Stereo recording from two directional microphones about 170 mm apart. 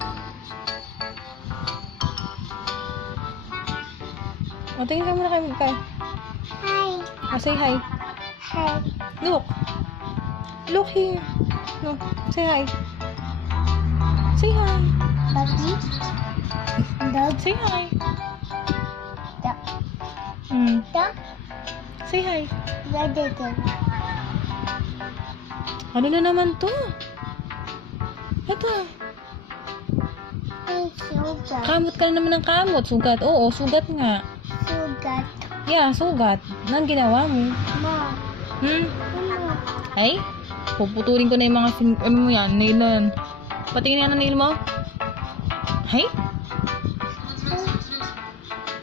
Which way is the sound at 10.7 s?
20° right (ahead or behind).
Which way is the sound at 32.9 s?
30° right (ahead or behind).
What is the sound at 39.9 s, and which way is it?
Speech, 30° right (ahead or behind).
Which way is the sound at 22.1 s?
25° right (ahead or behind).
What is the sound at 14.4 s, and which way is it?
Music, 30° right (ahead or behind).